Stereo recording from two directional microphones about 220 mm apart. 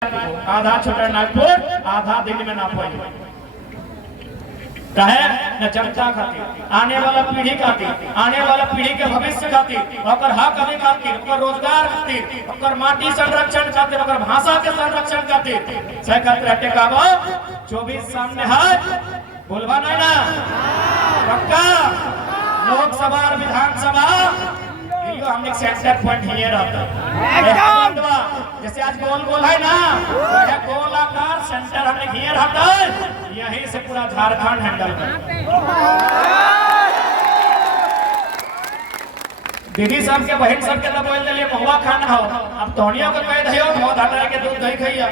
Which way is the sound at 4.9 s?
35° left (ahead or behind).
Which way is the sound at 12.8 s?
35° left (ahead or behind).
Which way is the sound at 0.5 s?
40° left (ahead or behind).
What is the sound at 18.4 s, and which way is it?
A man's voice, 40° left (ahead or behind).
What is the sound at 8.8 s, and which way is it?
A man's voice, 35° left (ahead or behind).